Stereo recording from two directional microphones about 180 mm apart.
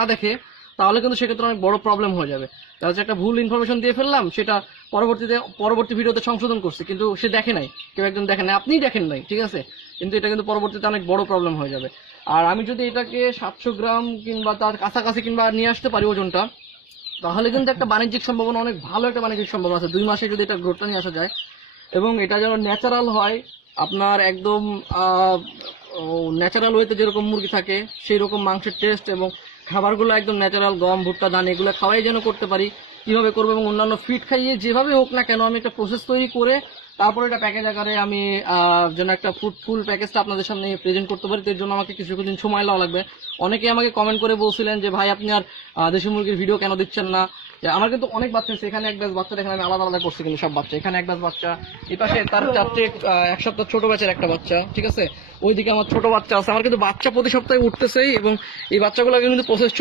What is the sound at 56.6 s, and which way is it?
A man's voice, 45° left (ahead or behind).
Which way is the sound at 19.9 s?
30° left (ahead or behind).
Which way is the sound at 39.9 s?
35° left (ahead or behind).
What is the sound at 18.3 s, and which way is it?
A man's voice, 20° left (ahead or behind).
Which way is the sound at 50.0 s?
60° left (ahead or behind).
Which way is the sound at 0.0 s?
35° left (ahead or behind).